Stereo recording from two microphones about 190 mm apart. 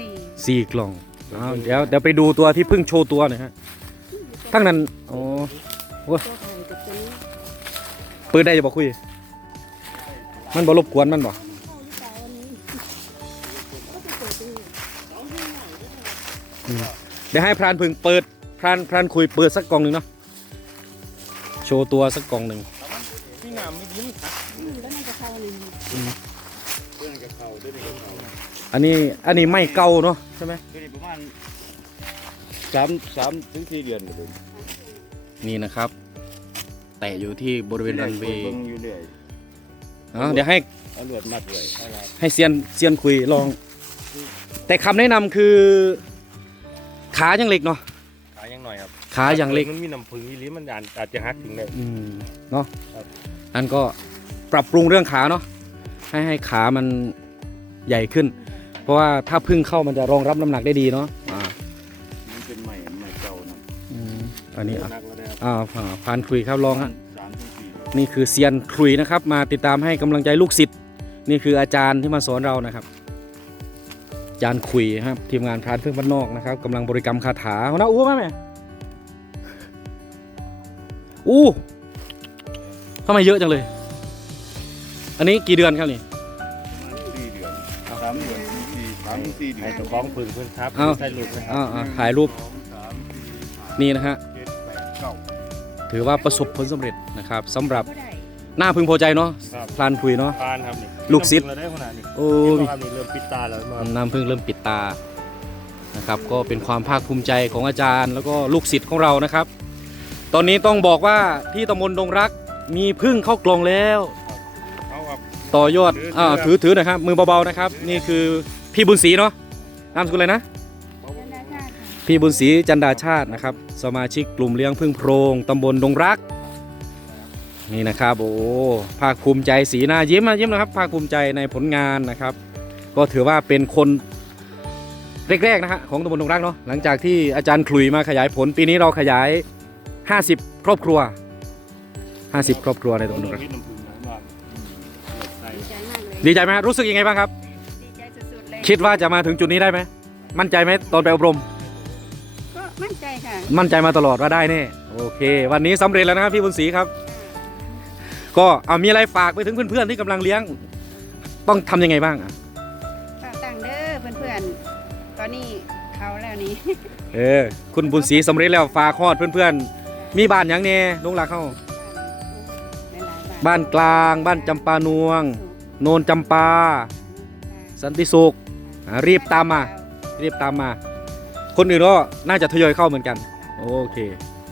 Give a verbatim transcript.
สี่กล่องอ้าวเดี๋ยวเดี๋ยวไปดูตัวที่เพิ่งโชว์ตัวหน่อยฮะทั้งนั้นอ๋อเปิดได้จะบอกคุยมันบ่รบกวนมันบ่เดี๋ยวให้พรานพึงเปิดพรานพรานคุยเปิดสักกล่องหนึ่งเนาะโชว์ตัวสักกล่องหนึ่งที่งามไม่ยิ้มอันนี้อันนี้ไม่เก่าเนาะใช่ไหมประมาณสามสามถึงสี่เดือนเลยนี่นะครับแต่อยู่ที่บริเวณรันเวย์เดี๋ยวให้ให้เซียนเซียนคุยลองแต่คำแนะนำคือขายังเล็กเนาะขายังหน่อยครับขายังเล็กมันมีน้ำผึ้งอีหลีมันอาจจะหักถึงได้เนาะนั่นก็ปรับปรุงเรื่องขาเนาะให้ให้ขามันใหญ่ขึ้นเพราะว่าถ้าพึ่งเข้ามันจะรองรับน้ำหนักได้ดีเนาะอ่ามันเป็นใหม่ใหม่เก่านะอันนี้อ่าพานคุยครับลองฮะนี่คือเซียนคุยนะครับมาติดตามให้กำลังใจลูกศิษย์นี่คืออาจารย์ที่มาสอนเรานะครับอาจารย์คุยครับทีมงานพรานพึ่งบ้านนอกนะครับกำลังบริกรรมคาถาเขาหน้าอู้ไหมแม่อู้ทำไมเยอะจังเลยอันนี้กี่เดือนครับนี่สี่เดือนสามเดือนสี่สามสี่เดือนไอ้ตัวของพึ่งเพื่อนครับถ่ายรูปนะครับถ่ายรูปนี่นะฮะถือว่าประสบผลสำเร็จนะครับสำหรับหน้าพึงพอใจเนาะพลานคุยเนาะลูกศิษย์โอ้เริ่มปิดตาแล้วน้ำพึ่งเริ่มปิดตานะครับก็เป็นความภาคภูมิใจของอาจารย์แล้วก็ลูกศิษย์ของเรานะครับตอนนี้ต้องบอกว่าที่ตำบลดงรักมีพึ่งเข้ากล่องแล้วต่อยอดอ่าถือถือหน่อยครับมือเบาๆนะครับนี่คือพี่บุญศรีเนาะนามสกุลอะไรนะพี่บุญศรีจันดาชาตินะครับสมาชิกกลุ่มเลี้ยงพึ่งโพรงตำบลดงรักนี่นะครับโอ้ภาคภูมิใจสีหน้ายิ้มนะยิ้มนะครับภาคภูมิใจในผลงานนะครับก็ถือว่าเป็นคนแรกๆนะฮะของตำบลดงรักเนาะหลังจากที่อาจารย์ขลุยมาขยายผลปีนี้เราขยายห้าสิบครอบครัวห้าสิบครอบครัวในตำบลดงรักดีใจไหมรู้สึกยังไงบ้างครับคิดว่าจะมาถึงจุดนี้ได้ไหมมั่นใจไหมตอนไปอบรมก็มั่นใจค่ะมั่นใจมาตลอดว่าได้แน่โอเควันนี้สำเร็จแล้วนะครับพี่บุญศรีครับก็เอามีอะไรฝากไปถึงเพื่อนๆที่กำลังเลี้ยงต้องทำยังไงบ้างอ่ะฝากตังเด้อเพื่อนๆตอนนี้เขาแล้วนี่เออคุณบุญศรีสำเร็จแล้วฝากฮอดเพื่อนๆมีบ้านยังเนี่ยลงหลักเข้าบ้านกลางบ้านจำปานวงโนนจำปาสันติสุขรีบตามมารีบตามมาคนอื่นก็น่าจะทยอยเข้าเหมือนกันโอเค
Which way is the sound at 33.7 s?
30° left (ahead or behind).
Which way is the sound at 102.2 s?
10° left (ahead or behind).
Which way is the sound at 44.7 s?
10° left (ahead or behind).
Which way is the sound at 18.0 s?
5° left (ahead or behind).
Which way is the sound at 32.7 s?
50° left (ahead or behind).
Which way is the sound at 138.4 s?
Centre (ahead or behind).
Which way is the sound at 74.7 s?
Centre (ahead or behind).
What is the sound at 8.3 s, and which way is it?
Speech, 5° left (ahead or behind).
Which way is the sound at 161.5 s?
Centre (ahead or behind).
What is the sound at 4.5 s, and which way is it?
Speech, 10° right (ahead or behind).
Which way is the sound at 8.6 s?
20° left (ahead or behind).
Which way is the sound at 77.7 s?
20° left (ahead or behind).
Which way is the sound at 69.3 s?
5° left (ahead or behind).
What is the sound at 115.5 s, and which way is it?
Speech, centre (ahead or behind).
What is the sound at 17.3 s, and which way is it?
Speech, 15° left (ahead or behind).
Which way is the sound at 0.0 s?
Centre (ahead or behind).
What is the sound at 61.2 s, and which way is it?
Sizzle, 30° right (ahead or behind).